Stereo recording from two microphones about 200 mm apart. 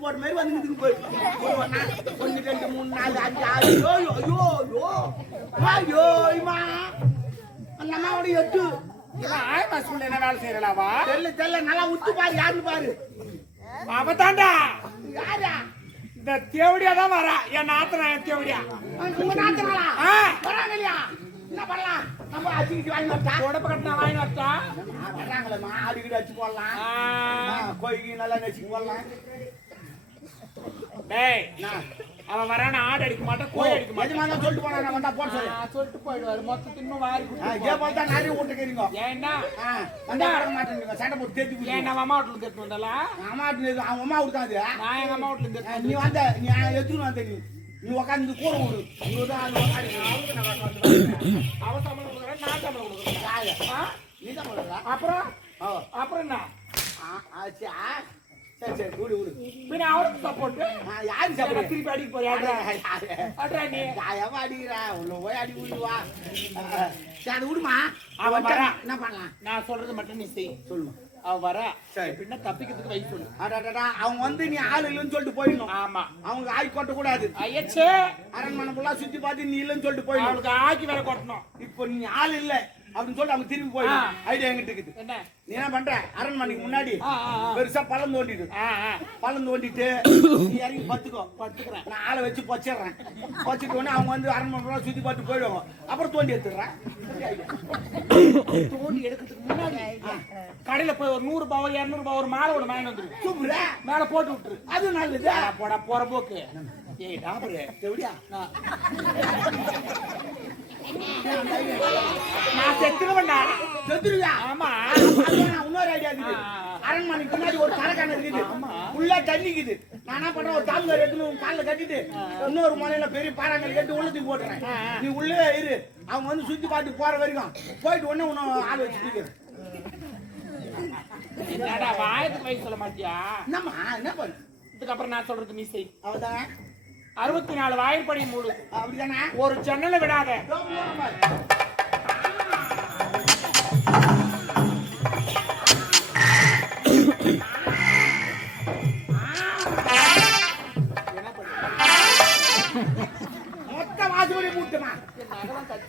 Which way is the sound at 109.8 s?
15° left (ahead or behind).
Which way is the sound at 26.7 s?
Centre (ahead or behind).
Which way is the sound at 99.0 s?
Centre (ahead or behind).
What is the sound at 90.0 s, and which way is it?
Speech, 30° right (ahead or behind).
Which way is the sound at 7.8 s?
Centre (ahead or behind).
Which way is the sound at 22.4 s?
5° left (ahead or behind).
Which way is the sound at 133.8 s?
Centre (ahead or behind).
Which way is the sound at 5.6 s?
5° right (ahead or behind).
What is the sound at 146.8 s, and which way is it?
Cough, 35° right (ahead or behind).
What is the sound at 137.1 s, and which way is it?
A man's voice, centre (ahead or behind).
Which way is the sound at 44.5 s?
Centre (ahead or behind).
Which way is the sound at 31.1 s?
Centre (ahead or behind).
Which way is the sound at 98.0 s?
35° right (ahead or behind).